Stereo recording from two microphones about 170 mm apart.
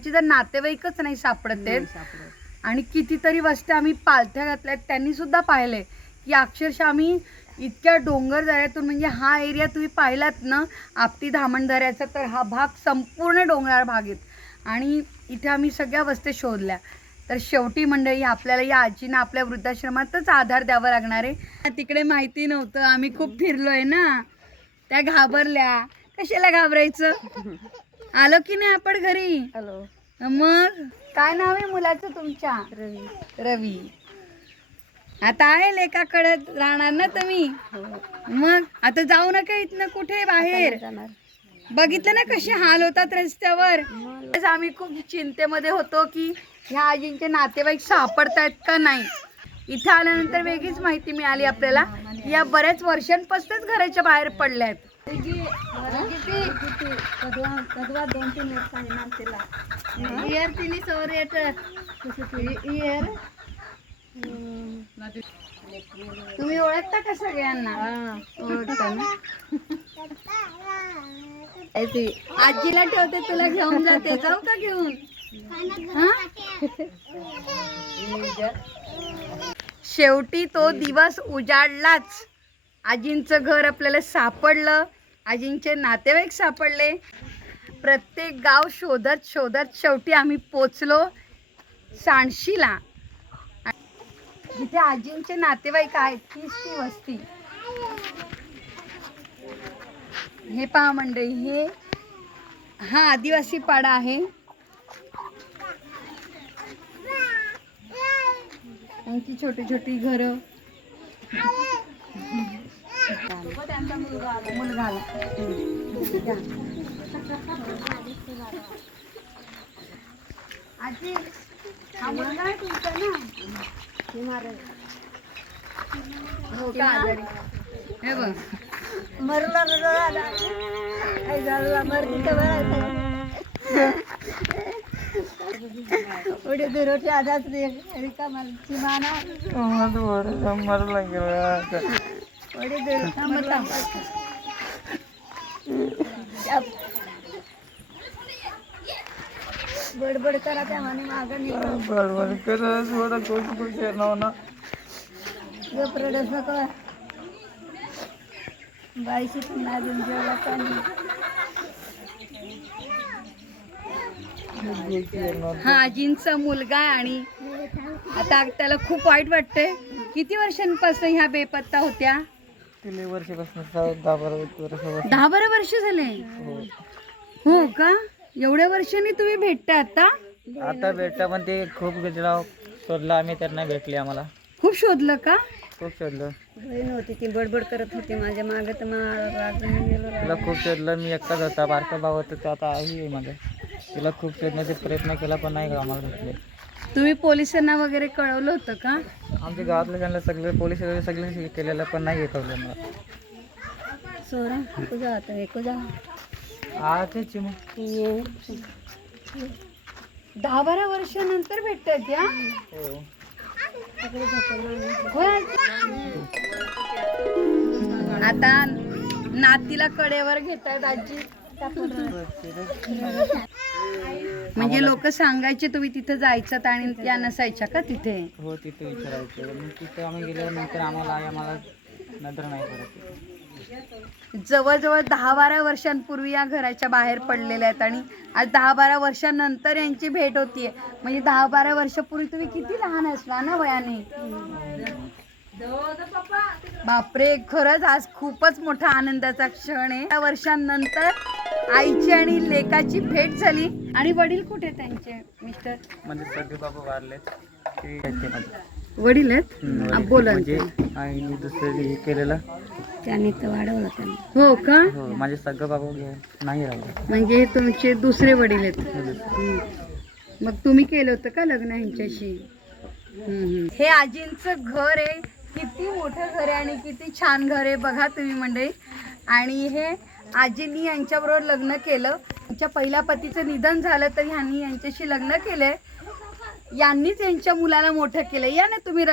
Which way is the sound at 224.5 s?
90° right.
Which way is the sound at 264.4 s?
85° right.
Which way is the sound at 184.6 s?
60° right (ahead or behind).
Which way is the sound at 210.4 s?
40° right (ahead or behind).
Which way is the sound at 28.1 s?
75° right (ahead or behind).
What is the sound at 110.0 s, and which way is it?
Speech, 45° right (ahead or behind).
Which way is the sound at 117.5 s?
60° left (ahead or behind).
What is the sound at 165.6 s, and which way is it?
A woman's voice, 70° right (ahead or behind).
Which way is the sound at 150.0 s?
20° right (ahead or behind).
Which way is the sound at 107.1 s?
90° right.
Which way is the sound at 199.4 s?
5° right (ahead or behind).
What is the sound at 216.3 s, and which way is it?
Music, centre (ahead or behind).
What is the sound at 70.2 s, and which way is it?
A child's voice, 40° left (ahead or behind).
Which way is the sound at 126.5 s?
25° right (ahead or behind).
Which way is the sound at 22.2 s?
90° right.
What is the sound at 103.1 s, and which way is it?
Speech, 55° right (ahead or behind).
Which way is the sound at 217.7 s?
90° right.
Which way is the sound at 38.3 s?
70° right (ahead or behind).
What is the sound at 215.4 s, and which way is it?
Children playing, 90° right.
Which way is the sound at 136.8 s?
20° right (ahead or behind).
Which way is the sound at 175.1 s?
90° right.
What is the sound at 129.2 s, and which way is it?
Speech, 15° right (ahead or behind).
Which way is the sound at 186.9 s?
70° right (ahead or behind).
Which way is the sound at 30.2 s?
75° right (ahead or behind).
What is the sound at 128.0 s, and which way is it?
Speech, 75° right (ahead or behind).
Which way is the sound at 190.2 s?
15° right (ahead or behind).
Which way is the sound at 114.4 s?
Centre (ahead or behind).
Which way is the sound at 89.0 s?
10° right (ahead or behind).